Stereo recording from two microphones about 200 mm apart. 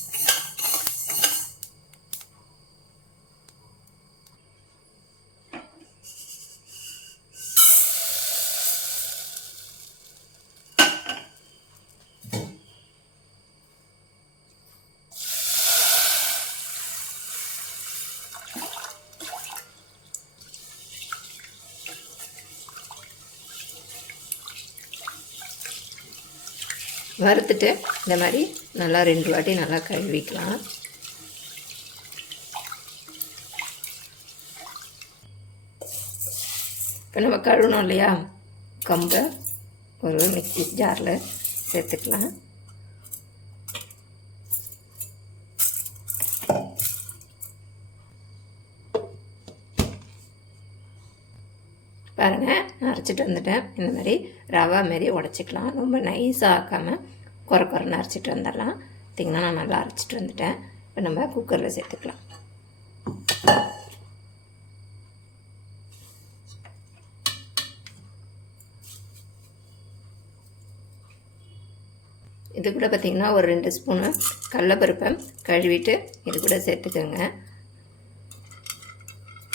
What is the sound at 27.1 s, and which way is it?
Speech, 45° left (ahead or behind).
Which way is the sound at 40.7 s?
45° left (ahead or behind).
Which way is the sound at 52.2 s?
45° left (ahead or behind).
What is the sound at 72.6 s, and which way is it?
Speech, 45° left (ahead or behind).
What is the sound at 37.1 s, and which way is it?
Speech, 45° left (ahead or behind).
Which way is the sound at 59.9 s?
45° left (ahead or behind).